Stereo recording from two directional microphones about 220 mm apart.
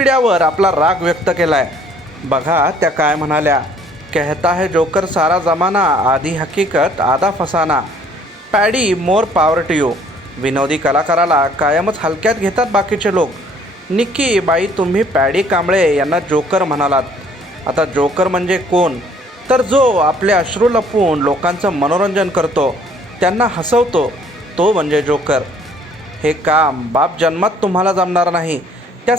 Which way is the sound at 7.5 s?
5° right (ahead or behind).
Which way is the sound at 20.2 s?
5° right (ahead or behind).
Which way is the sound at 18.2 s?
5° right (ahead or behind).